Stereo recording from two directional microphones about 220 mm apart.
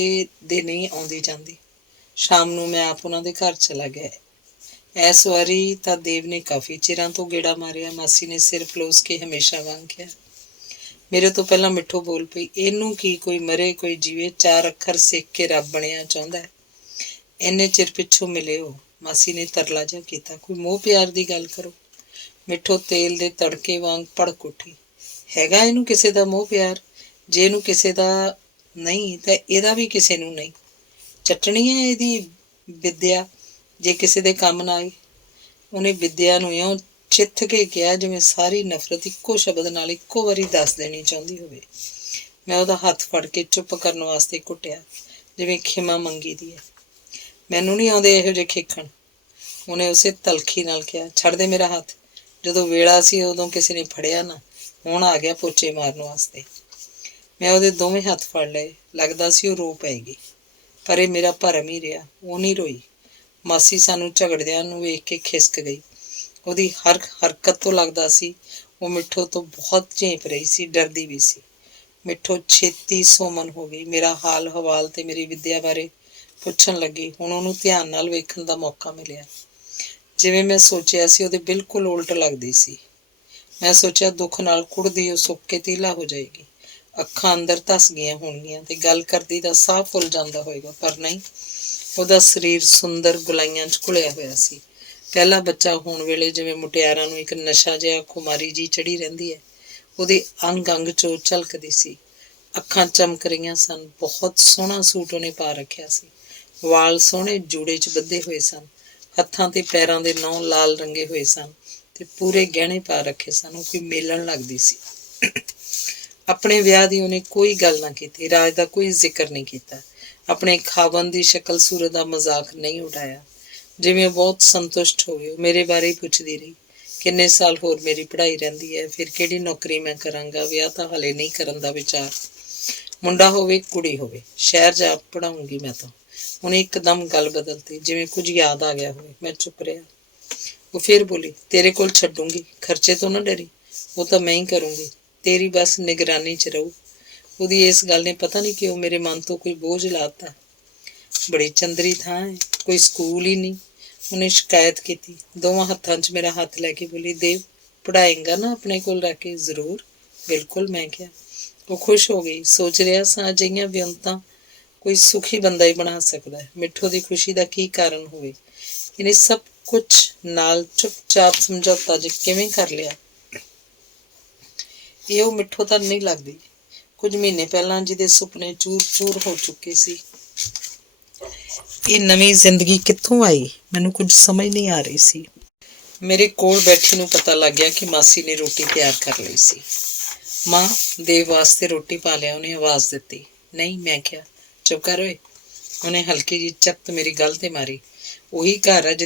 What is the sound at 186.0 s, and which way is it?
Speech, 45° left (ahead or behind).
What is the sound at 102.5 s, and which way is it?
Speech, 45° left (ahead or behind).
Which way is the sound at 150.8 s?
50° left (ahead or behind).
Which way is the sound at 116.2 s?
45° left (ahead or behind).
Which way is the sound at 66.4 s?
45° left (ahead or behind).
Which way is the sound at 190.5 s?
45° left (ahead or behind).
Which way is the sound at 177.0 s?
45° left (ahead or behind).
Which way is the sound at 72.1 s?
45° left (ahead or behind).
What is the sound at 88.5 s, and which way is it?
Speech, 45° left (ahead or behind).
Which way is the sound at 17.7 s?
45° left (ahead or behind).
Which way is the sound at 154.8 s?
45° left (ahead or behind).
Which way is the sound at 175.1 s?
45° left (ahead or behind).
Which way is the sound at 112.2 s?
50° left (ahead or behind).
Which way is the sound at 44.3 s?
45° left (ahead or behind).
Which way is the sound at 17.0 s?
45° left (ahead or behind).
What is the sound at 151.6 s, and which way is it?
Speech, 50° left (ahead or behind).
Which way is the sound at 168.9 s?
45° left (ahead or behind).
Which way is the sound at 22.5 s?
45° left (ahead or behind).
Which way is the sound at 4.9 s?
45° left (ahead or behind).